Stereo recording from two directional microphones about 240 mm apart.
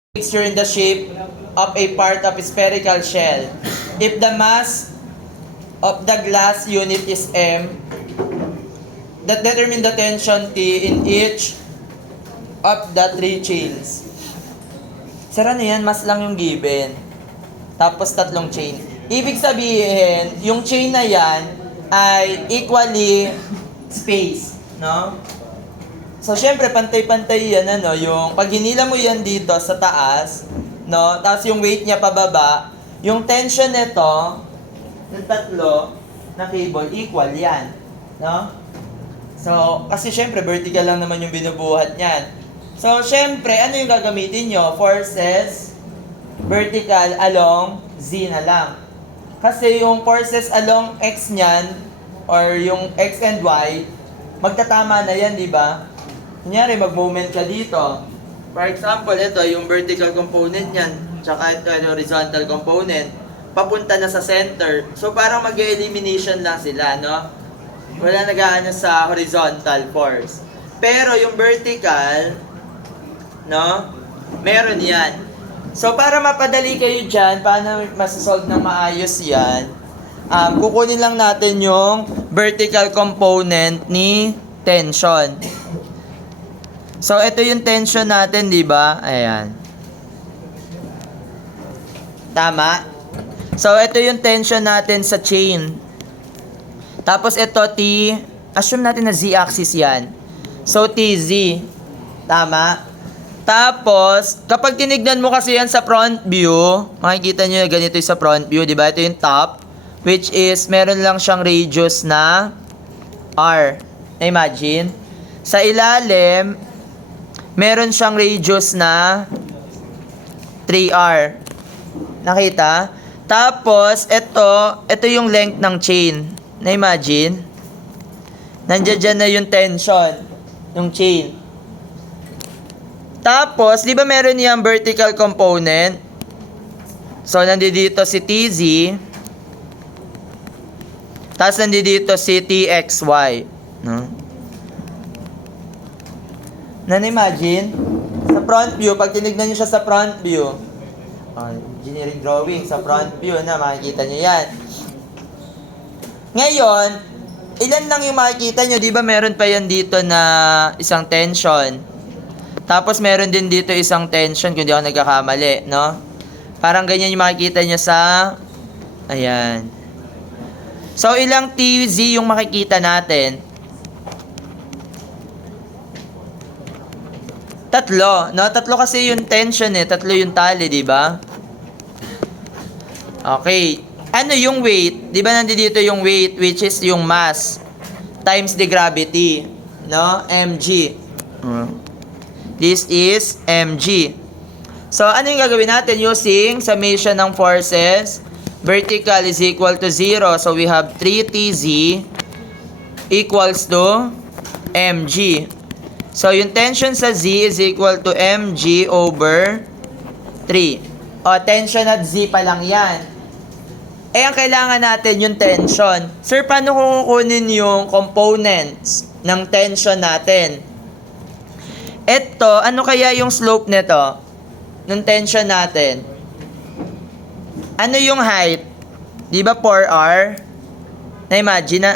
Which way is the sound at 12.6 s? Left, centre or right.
Left.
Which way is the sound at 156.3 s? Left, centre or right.
Centre.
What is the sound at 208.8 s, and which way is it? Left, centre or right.
Speech, centre.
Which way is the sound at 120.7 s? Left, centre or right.
Centre.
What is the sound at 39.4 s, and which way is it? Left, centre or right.
Speech, left.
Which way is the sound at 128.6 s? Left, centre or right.
Centre.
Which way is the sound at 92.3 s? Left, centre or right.
Centre.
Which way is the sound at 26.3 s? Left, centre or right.
Left.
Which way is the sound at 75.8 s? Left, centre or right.
Centre.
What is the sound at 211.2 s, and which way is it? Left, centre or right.
Speech, centre.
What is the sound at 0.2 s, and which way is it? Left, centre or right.
A woman's voice, left.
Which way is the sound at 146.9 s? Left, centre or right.
Centre.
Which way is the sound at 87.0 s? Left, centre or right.
Centre.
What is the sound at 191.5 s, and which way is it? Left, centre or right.
A woman's voice, centre.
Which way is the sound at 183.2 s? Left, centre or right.
Centre.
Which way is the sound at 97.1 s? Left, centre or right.
Centre.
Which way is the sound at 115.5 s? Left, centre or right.
Centre.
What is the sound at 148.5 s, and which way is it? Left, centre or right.
A man's voice, centre.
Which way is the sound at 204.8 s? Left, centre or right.
Centre.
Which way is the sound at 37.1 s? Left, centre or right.
Left.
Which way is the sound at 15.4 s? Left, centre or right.
Left.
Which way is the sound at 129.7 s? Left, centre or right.
Centre.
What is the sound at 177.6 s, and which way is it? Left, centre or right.
Speech, centre.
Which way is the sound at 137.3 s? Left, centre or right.
Centre.